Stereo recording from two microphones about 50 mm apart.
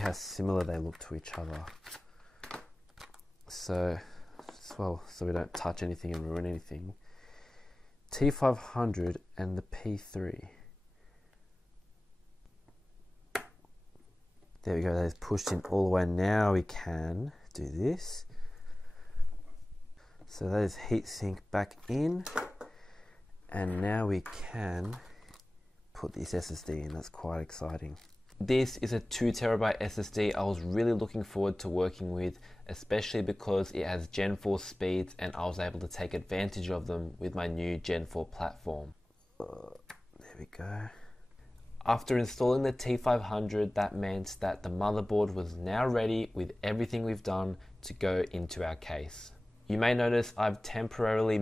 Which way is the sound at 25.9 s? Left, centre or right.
Centre.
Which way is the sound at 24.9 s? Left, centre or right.
Centre.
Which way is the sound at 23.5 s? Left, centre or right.
Left.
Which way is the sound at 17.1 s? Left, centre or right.
Centre.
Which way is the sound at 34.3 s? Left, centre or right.
Centre.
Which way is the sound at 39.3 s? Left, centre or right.
Centre.